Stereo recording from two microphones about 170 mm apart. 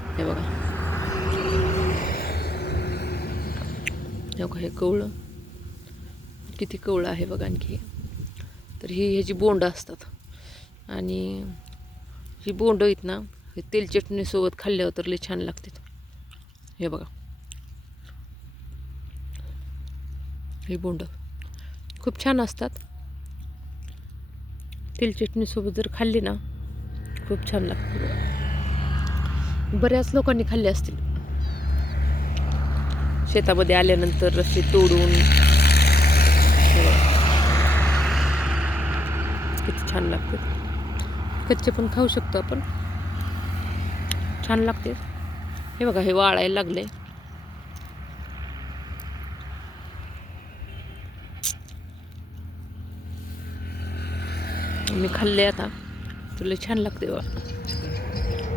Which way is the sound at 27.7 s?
70° left (ahead or behind).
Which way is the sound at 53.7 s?
75° left (ahead or behind).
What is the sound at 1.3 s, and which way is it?
Vehicle, 35° left (ahead or behind).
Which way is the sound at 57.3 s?
65° left (ahead or behind).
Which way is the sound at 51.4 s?
5° left (ahead or behind).